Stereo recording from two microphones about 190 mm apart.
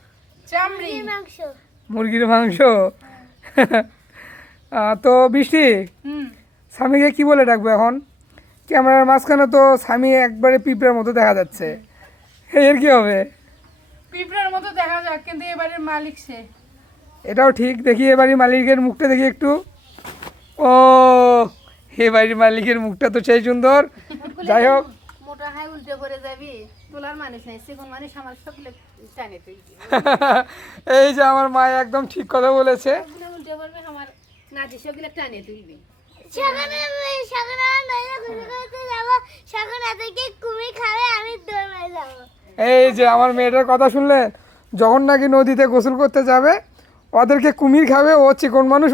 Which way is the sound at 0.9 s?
10° left (ahead or behind).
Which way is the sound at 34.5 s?
45° left (ahead or behind).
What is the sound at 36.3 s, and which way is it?
Child singing, 5° right (ahead or behind).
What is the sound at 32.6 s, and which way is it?
Child singing, centre (ahead or behind).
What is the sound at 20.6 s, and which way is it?
Speech, 10° left (ahead or behind).